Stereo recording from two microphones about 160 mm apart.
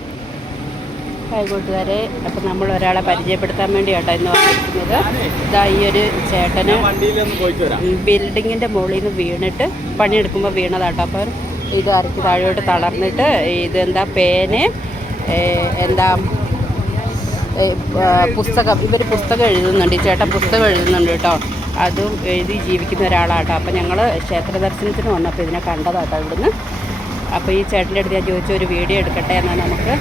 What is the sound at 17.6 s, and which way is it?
Speech, 20° left (ahead or behind).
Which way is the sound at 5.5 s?
10° left (ahead or behind).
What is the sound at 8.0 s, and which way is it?
Speech, 10° left (ahead or behind).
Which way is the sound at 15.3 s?
15° left (ahead or behind).